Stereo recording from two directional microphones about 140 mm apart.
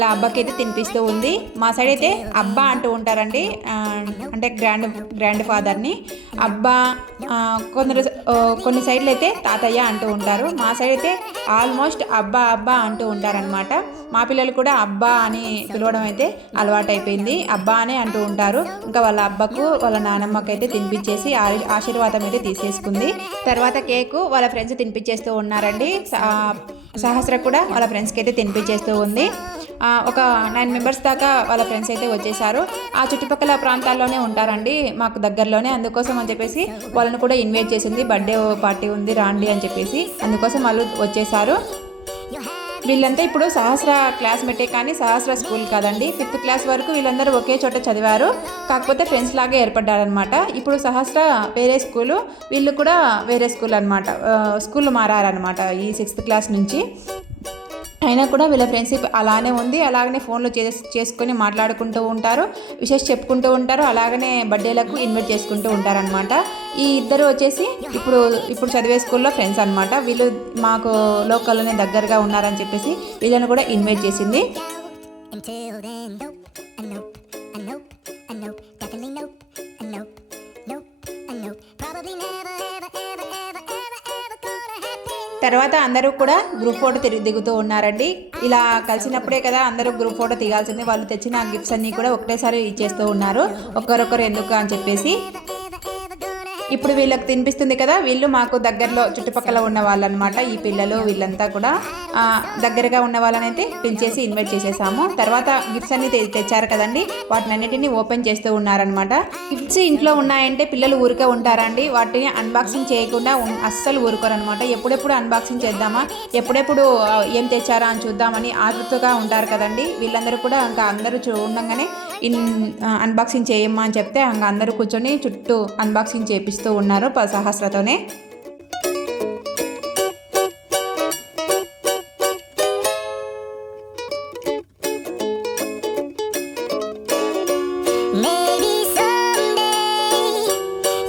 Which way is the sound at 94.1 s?
40° right (ahead or behind).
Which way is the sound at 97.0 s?
40° right (ahead or behind).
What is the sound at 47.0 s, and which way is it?
A woman's voice, 35° right (ahead or behind).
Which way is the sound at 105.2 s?
35° right (ahead or behind).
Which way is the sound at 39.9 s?
40° right (ahead or behind).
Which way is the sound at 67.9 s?
Centre (ahead or behind).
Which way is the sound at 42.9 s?
40° right (ahead or behind).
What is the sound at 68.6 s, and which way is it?
A woman's voice, 35° right (ahead or behind).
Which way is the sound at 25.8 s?
50° right (ahead or behind).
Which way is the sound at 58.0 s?
40° right (ahead or behind).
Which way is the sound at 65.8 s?
35° right (ahead or behind).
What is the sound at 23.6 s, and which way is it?
A woman's voice, 60° right (ahead or behind).